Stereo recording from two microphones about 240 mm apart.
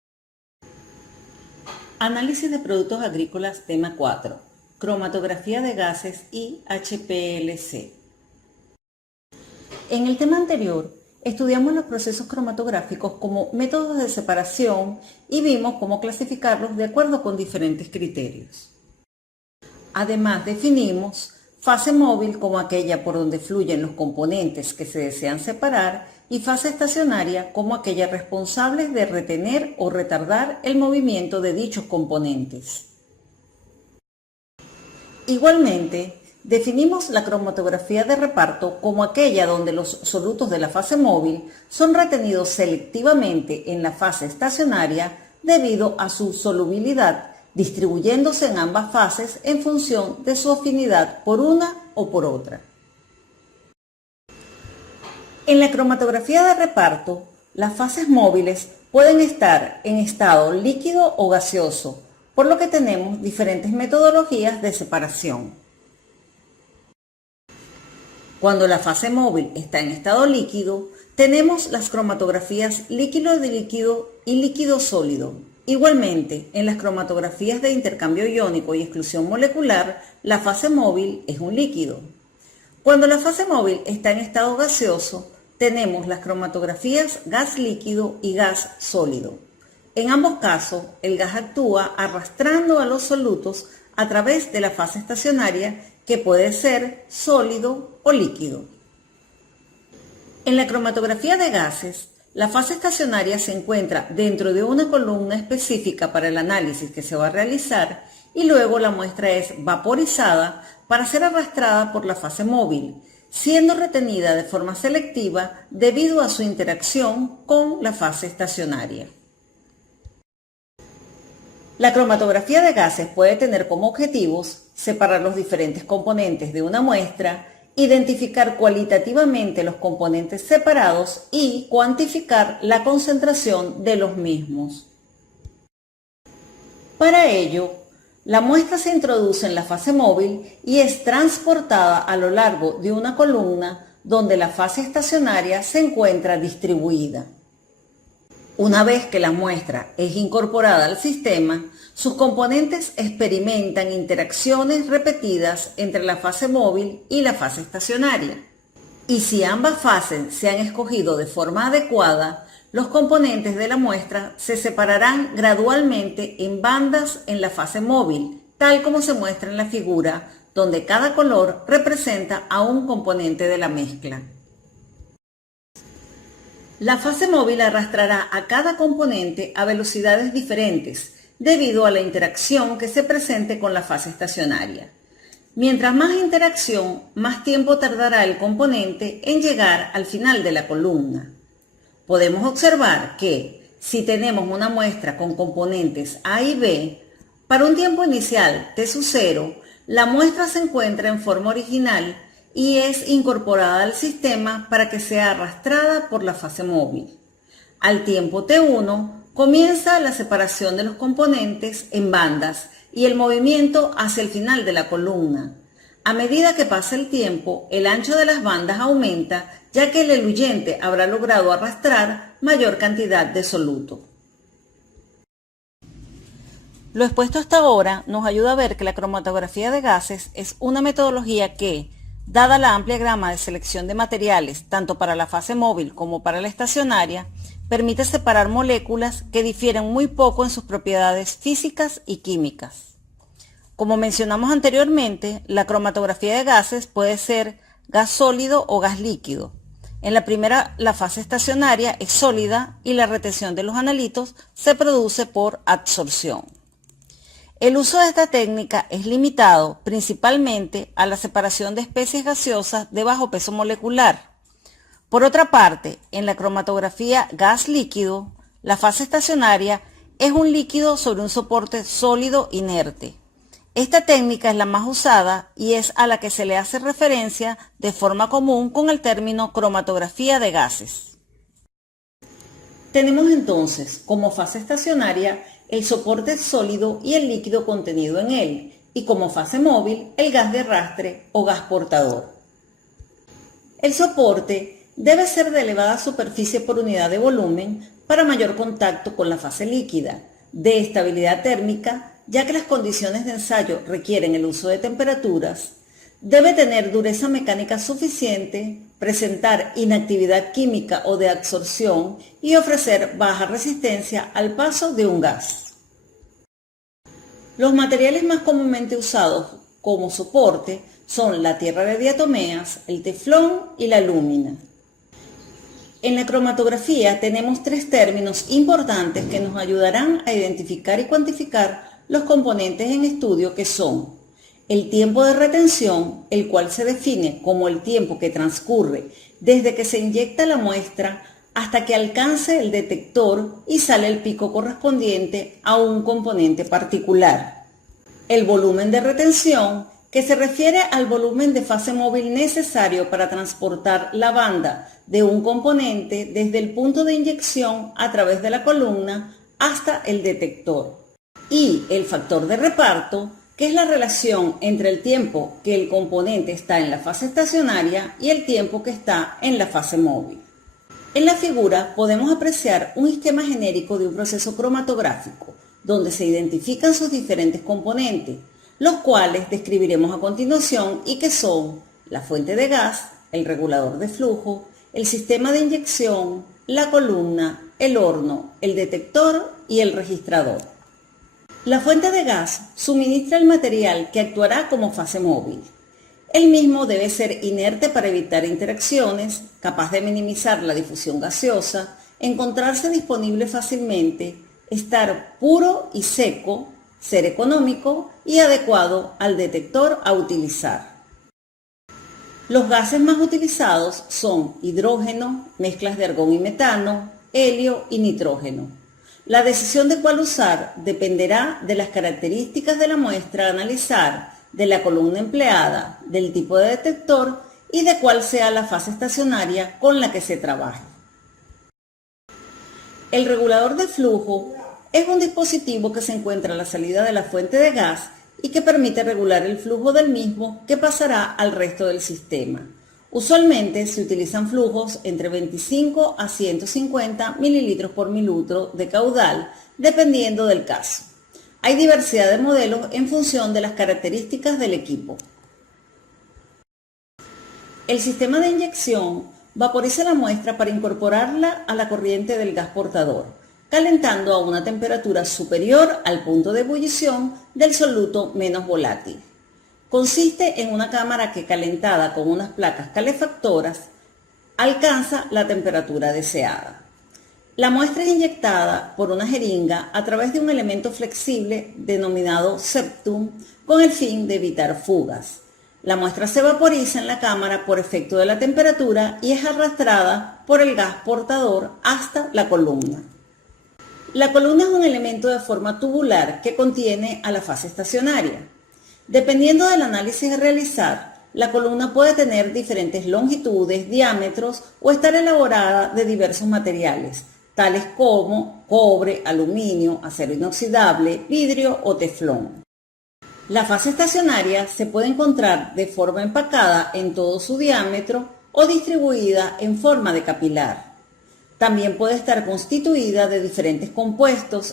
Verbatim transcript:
Análisis de productos agrícolas, tema cuatro. Cromatografía de gases y H P L C. En el tema anterior, estudiamos los procesos cromatográficos como métodos de separación y vimos cómo clasificarlos de acuerdo con diferentes criterios. Además, definimos fase móvil como aquella por donde fluyen los componentes que se desean separar y fase estacionaria como aquella responsable de retener o retardar el movimiento de dichos componentes. Igualmente, definimos la cromatografía de reparto como aquella donde los solutos de la fase móvil son retenidos selectivamente en la fase estacionaria debido a su solubilidad, distribuyéndose en ambas fases en función de su afinidad por una o por otra. En la cromatografía de reparto, las fases móviles pueden estar en estado líquido o gaseoso, por lo que tenemos diferentes metodologías de separación. Cuando la fase móvil está en estado líquido, tenemos las cromatografías líquido-líquido y líquido-sólido. Igualmente, en las cromatografías de intercambio iónico y exclusión molecular, la fase móvil es un líquido. Cuando la fase móvil está en estado gaseoso, tenemos las cromatografías gas líquido y gas sólido. En ambos casos, el gas actúa arrastrando a los solutos a través de la fase estacionaria, que puede ser sólido o líquido. En la cromatografía de gases, la fase estacionaria se encuentra dentro de una columna específica para el análisis que se va a realizar y luego la muestra es vaporizada para ser arrastrada por la fase móvil, siendo retenida de forma selectiva debido a su interacción con la fase estacionaria. La cromatografía de gases puede tener como objetivos separar los diferentes componentes de una muestra, identificar cualitativamente los componentes separados y cuantificar la concentración de los mismos. Para ello, la muestra se introduce en la fase móvil y es transportada a lo largo de una columna donde la fase estacionaria se encuentra distribuida. Una vez que la muestra es incorporada al sistema, sus componentes experimentan interacciones repetidas entre la fase móvil y la fase estacionaria. Y si ambas fases se han escogido de forma adecuada, los componentes de la muestra se separarán gradualmente en bandas en la fase móvil, tal como se muestra en la figura, donde cada color representa a un componente de la mezcla. La fase móvil arrastrará a cada componente a velocidades diferentes debido a la interacción que se presente con la fase estacionaria. Mientras más interacción, más tiempo tardará el componente en llegar al final de la columna. Podemos observar que, si tenemos una muestra con componentes A y B, para un tiempo inicial T sub cero, la muestra se encuentra en forma original y es incorporada al sistema para que sea arrastrada por la fase móvil. Al tiempo T uno comienza la separación de los componentes en bandas y el movimiento hacia el final de la columna. A medida que pasa el tiempo, el ancho de las bandas aumenta, ya que el eluyente habrá logrado arrastrar mayor cantidad de soluto. Lo expuesto hasta ahora nos ayuda a ver que la cromatografía de gases es una metodología que, dada la amplia gama de selección de materiales, tanto para la fase móvil como para la estacionaria, permite separar moléculas que difieren muy poco en sus propiedades físicas y químicas. Como mencionamos anteriormente, la cromatografía de gases puede ser gas sólido o gas líquido. En la primera, la fase estacionaria es sólida y la retención de los analitos se produce por adsorción. El uso de esta técnica es limitado principalmente a la separación de especies gaseosas de bajo peso molecular. Por otra parte, en la cromatografía gas líquido, la fase estacionaria es un líquido sobre un soporte sólido inerte. Esta técnica es la más usada y es a la que se le hace referencia de forma común con el término cromatografía de gases. Tenemos entonces como fase estacionaria el soporte sólido y el líquido contenido en él, y como fase móvil el gas de arrastre o gas portador. El soporte debe ser de elevada superficie por unidad de volumen para mayor contacto con la fase líquida, de estabilidad térmica, ya que las condiciones de ensayo requieren el uso de temperaturas, debe tener dureza mecánica suficiente, presentar inactividad química o de absorción y ofrecer baja resistencia al paso de un gas. Los materiales más comúnmente usados como soporte son la tierra de diatomeas, el teflón y la alúmina. En la cromatografía tenemos tres términos importantes que nos ayudarán a identificar y cuantificar los componentes en estudio, que son el tiempo de retención, el cual se define como el tiempo que transcurre desde que se inyecta la muestra hasta que alcance el detector y sale el pico correspondiente a un componente particular. El volumen de retención, que se refiere al volumen de fase móvil necesario para transportar la banda de un componente desde el punto de inyección a través de la columna hasta el detector. Y el factor de reparto, que es la relación entre el tiempo que el componente está en la fase estacionaria y el tiempo que está en la fase móvil. En la figura podemos apreciar un esquema genérico de un proceso cromatográfico, donde se identifican sus diferentes componentes, los cuales describiremos a continuación y que son la fuente de gas, el regulador de flujo, el sistema de inyección, la columna, el horno, el detector y el registrador. La fuente de gas suministra el material que actuará como fase móvil. El mismo debe ser inerte para evitar interacciones, capaz de minimizar la difusión gaseosa, encontrarse disponible fácilmente, estar puro y seco, ser económico y adecuado al detector a utilizar. Los gases más utilizados son hidrógeno, mezclas de argón y metano, helio y nitrógeno. La decisión de cuál usar dependerá de las características de la muestra a analizar, de la columna empleada, del tipo de detector y de cuál sea la fase estacionaria con la que se trabaje. El regulador de flujo es un dispositivo que se encuentra a la salida de la fuente de gas y que permite regular el flujo del mismo que pasará al resto del sistema. Usualmente se utilizan flujos entre veinticinco a ciento cincuenta mililitros por minuto de caudal, dependiendo del caso. Hay diversidad de modelos en función de las características del equipo. El sistema de inyección vaporiza la muestra para incorporarla a la corriente del gas portador, calentando a una temperatura superior al punto de ebullición del soluto menos volátil. Consiste en una cámara que, calentada con unas placas calefactoras, alcanza la temperatura deseada. La muestra es inyectada por una jeringa a través de un elemento flexible denominado septum con el fin de evitar fugas. La muestra se vaporiza en la cámara por efecto de la temperatura y es arrastrada por el gas portador hasta la columna. La columna es un elemento de forma tubular que contiene a la fase estacionaria. Dependiendo del análisis a realizar, la columna puede tener diferentes longitudes, diámetros o estar elaborada de diversos materiales, tales como cobre, aluminio, acero inoxidable, vidrio o teflón. La fase estacionaria se puede encontrar de forma empacada en todo su diámetro o distribuida en forma de capilar. También puede estar constituida de diferentes compuestos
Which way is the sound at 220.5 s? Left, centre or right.
Centre.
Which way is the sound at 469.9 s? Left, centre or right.
Centre.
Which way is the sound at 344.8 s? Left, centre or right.
Centre.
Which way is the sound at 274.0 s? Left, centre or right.
Centre.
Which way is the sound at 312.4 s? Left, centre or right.
Centre.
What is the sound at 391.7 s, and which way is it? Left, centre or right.
A woman's voice, centre.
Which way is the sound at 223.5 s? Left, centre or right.
Centre.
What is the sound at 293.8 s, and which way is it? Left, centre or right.
A woman's voice, centre.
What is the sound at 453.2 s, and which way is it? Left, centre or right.
A woman's voice, centre.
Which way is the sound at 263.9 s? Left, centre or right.
Centre.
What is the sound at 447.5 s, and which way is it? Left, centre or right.
Speech, centre.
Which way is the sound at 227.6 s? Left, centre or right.
Right.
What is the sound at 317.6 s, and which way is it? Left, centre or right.
A woman's voice, centre.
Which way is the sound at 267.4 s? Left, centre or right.
Centre.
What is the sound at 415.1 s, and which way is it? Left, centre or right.
Speech, centre.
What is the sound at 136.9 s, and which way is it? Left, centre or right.
A woman's voice, centre.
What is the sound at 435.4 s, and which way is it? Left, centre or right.
Speech, centre.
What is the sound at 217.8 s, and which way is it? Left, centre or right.
Speech, centre.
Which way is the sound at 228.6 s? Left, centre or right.
Centre.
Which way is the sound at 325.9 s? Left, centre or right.
Centre.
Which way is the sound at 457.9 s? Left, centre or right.
Centre.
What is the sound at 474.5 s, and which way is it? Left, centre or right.
A woman's voice, centre.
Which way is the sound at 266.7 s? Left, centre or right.
Right.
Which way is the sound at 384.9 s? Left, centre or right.
Centre.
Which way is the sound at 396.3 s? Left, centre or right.
Centre.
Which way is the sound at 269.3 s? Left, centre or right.
Centre.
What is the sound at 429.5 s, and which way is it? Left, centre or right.
Speech, centre.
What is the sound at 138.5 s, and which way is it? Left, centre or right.
Speech, centre.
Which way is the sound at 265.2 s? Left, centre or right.
Centre.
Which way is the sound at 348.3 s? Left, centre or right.
Centre.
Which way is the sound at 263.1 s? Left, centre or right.
Right.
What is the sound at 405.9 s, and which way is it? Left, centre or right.
Speech, centre.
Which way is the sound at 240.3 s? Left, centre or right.
Right.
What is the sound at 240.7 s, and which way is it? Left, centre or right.
Speech, centre.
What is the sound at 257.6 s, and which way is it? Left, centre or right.
Speech, centre.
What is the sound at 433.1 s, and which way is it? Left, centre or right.
Speech, centre.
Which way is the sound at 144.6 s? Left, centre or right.
Centre.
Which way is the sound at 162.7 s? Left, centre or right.
Centre.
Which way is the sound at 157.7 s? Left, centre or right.
Centre.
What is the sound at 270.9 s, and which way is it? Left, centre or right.
Speech, right.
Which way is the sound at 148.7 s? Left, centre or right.
Centre.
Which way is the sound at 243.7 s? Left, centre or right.
Centre.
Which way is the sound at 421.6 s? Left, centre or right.
Centre.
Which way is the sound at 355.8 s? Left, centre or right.
Centre.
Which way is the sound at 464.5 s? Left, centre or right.
Centre.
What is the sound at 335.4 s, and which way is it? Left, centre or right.
Speech, centre.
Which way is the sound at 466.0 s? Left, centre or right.
Centre.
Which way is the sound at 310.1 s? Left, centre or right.
Centre.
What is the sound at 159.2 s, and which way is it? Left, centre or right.
Speech, centre.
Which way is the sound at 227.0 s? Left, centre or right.
Centre.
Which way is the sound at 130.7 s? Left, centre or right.
Centre.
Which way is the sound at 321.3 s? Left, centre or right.
Centre.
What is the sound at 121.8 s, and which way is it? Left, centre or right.
Speech, centre.